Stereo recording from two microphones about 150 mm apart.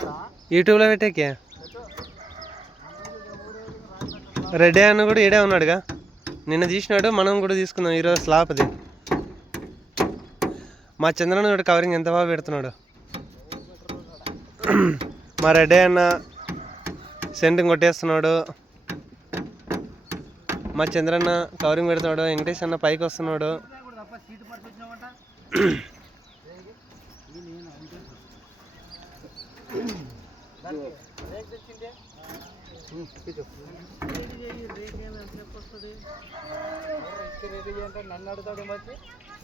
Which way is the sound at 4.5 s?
5° right (ahead or behind).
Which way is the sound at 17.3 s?
Centre (ahead or behind).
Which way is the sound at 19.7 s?
20° right (ahead or behind).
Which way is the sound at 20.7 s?
5° right (ahead or behind).